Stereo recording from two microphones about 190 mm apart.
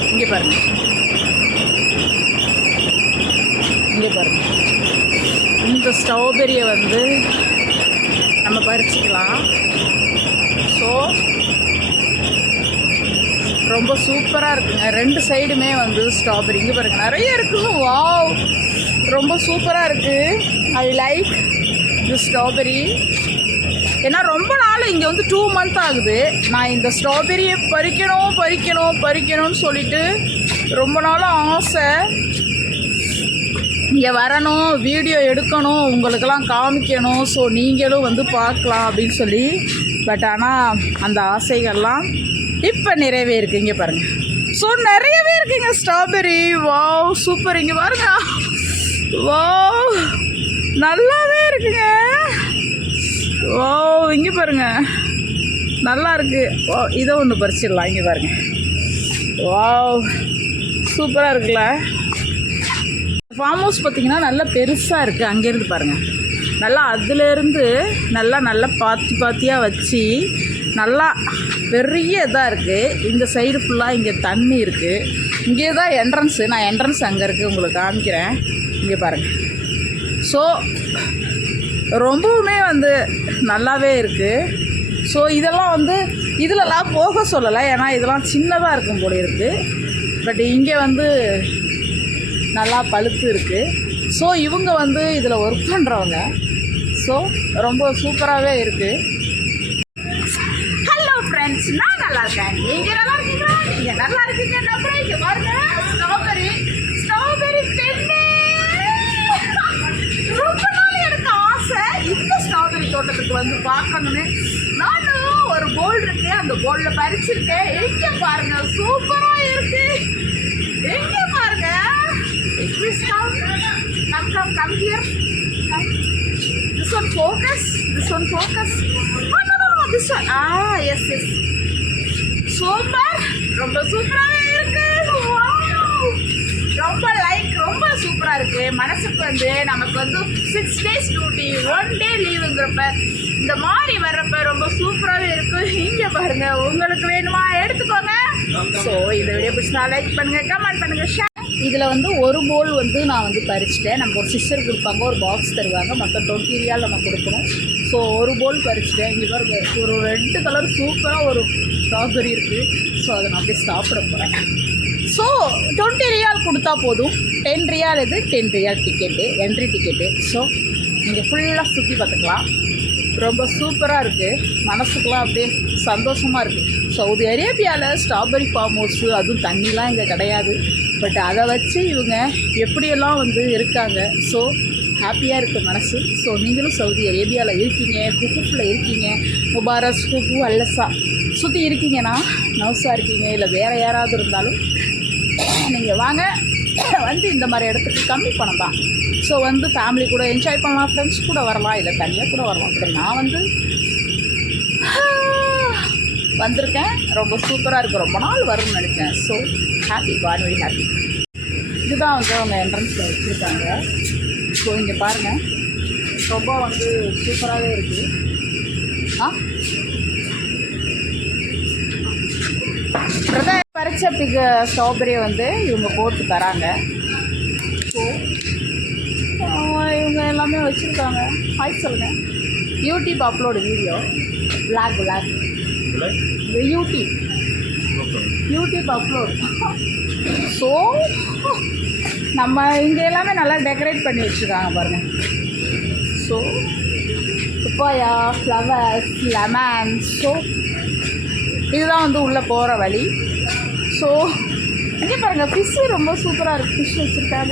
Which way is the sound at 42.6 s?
Centre (ahead or behind).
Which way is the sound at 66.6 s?
10° left (ahead or behind).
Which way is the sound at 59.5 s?
10° right (ahead or behind).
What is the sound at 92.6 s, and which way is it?
A woman's voice, 5° left (ahead or behind).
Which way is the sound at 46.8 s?
5° right (ahead or behind).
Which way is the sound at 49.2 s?
Centre (ahead or behind).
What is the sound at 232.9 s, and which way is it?
A man's voice, 20° left (ahead or behind).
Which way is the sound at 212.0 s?
10° left (ahead or behind).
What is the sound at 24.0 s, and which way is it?
Speech, 5° left (ahead or behind).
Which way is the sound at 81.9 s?
Centre (ahead or behind).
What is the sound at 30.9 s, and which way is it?
Speech, 5° left (ahead or behind).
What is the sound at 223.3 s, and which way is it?
Speech, 5° left (ahead or behind).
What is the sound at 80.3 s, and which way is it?
A woman's voice, centre (ahead or behind).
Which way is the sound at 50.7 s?
Centre (ahead or behind).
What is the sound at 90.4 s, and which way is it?
Speech, 5° left (ahead or behind).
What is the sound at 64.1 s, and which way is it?
Speech, 15° right (ahead or behind).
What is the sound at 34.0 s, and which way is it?
Speech, 5° left (ahead or behind).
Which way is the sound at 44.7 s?
10° right (ahead or behind).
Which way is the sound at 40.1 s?
10° right (ahead or behind).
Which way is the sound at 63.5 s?
5° right (ahead or behind).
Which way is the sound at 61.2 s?
5° right (ahead or behind).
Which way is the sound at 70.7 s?
Centre (ahead or behind).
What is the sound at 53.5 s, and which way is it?
Speech, 10° right (ahead or behind).